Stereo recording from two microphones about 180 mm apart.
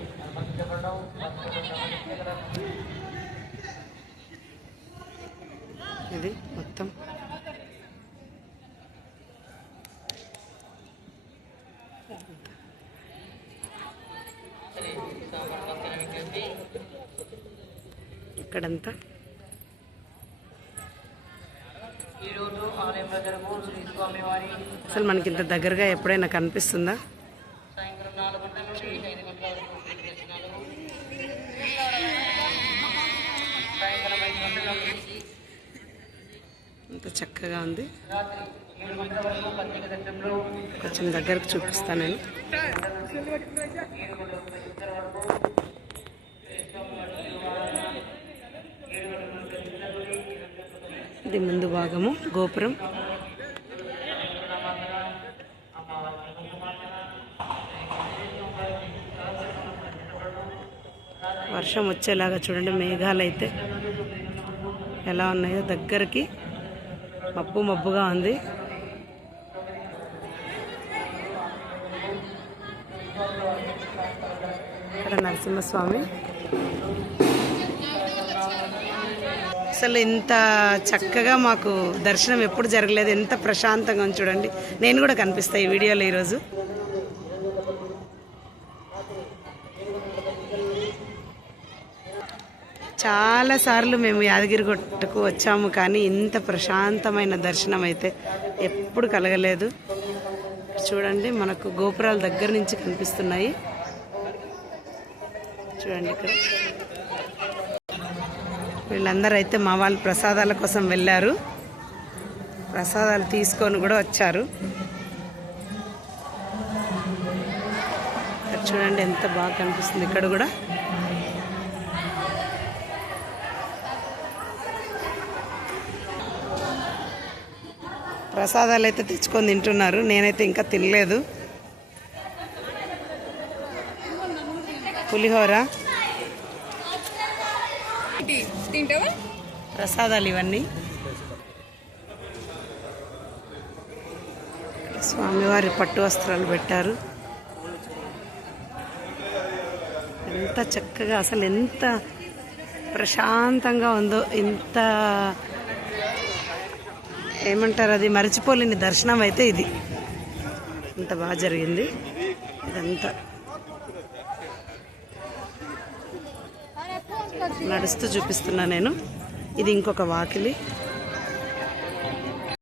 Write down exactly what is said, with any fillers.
ఇది మొత్తం ఇక్కడంతా అసలు మనకి ఇంత దగ్గరగా ఎప్పుడైనా కనిపిస్తుందా? అంత చక్కగా ఉంది. కొంచెం దగ్గరకు చూపిస్తాను నేను. ఇది ముందు భాగము గోపురం. వర్షం వచ్చేలాగా చూడండి, మేఘాలు అయితే ఎలా ఉన్నాయో. దగ్గరికి మబ్బు మబ్బుగా ఉంది. ఇక్కడ నరసింహస్వామి. అసలు ఇంత చక్కగా మాకు దర్శనం ఎప్పుడు జరగలేదు. ఎంత ప్రశాంతంగా ఉంది చూడండి. నేను కూడా కనిపిస్తాను ఈ వీడియోలో ఈరోజు. చాలాసార్లు మేము యాదగిరిగుట్టకు వచ్చాము, కానీ ఇంత ప్రశాంతమైన దర్శనం అయితే ఎప్పుడు కలగలేదు. చూడండి, మనకు గోపురాల దగ్గర నుంచి కనిపిస్తున్నాయి. చూడండి, ఇక్కడ వీళ్ళందరూ అయితే మా వాళ్ళు ప్రసాదాల కోసం వెళ్ళారు. ప్రసాదాలు తీసుకొని కూడా వచ్చారు. చూడండి ఎంత బాగా కనిపిస్తుంది. ఇక్కడ కూడా ప్రసాదాలు అయితే తెచ్చుకొని తింటున్నారు. నేనైతే ఇంకా తినలేదు. పులిహోర, ప్రసాదాలు ఇవన్నీ. స్వామివారి పట్టు వస్త్రాలు పెట్టారు. ఎంత చక్కగా, అసలు ఎంత ప్రశాంతంగా ఉందో. ఎంత ఏమంటారు, అది మర్చిపోలేని దర్శనం అయితే ఇది. అంత బాగా జరిగింది ఇదంతా. నడుస్తూ చూపిస్తున్నా నేను. ఇది ఇంకొక వాకిలి.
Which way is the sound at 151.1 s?
10° left (ahead or behind).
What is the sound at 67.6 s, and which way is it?
Speech, 5° left (ahead or behind).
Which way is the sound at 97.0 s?
10° right (ahead or behind).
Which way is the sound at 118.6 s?
Centre (ahead or behind).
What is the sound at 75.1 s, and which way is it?
A woman's voice, 10° left (ahead or behind).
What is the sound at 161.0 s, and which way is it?
A woman's voice, 5° right (ahead or behind).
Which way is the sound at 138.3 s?
65° left (ahead or behind).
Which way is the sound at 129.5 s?
Centre (ahead or behind).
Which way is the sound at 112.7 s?
15° left (ahead or behind).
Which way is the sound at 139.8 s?
Centre (ahead or behind).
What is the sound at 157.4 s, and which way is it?
Speech, centre (ahead or behind).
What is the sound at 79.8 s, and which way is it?
Speech, 5° left (ahead or behind).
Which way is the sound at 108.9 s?
5° left (ahead or behind).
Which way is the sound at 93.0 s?
5° left (ahead or behind).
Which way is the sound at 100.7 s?
Centre (ahead or behind).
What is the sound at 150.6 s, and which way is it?
Speech, 5° left (ahead or behind).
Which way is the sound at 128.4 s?
Centre (ahead or behind).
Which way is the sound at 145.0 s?
5° left (ahead or behind).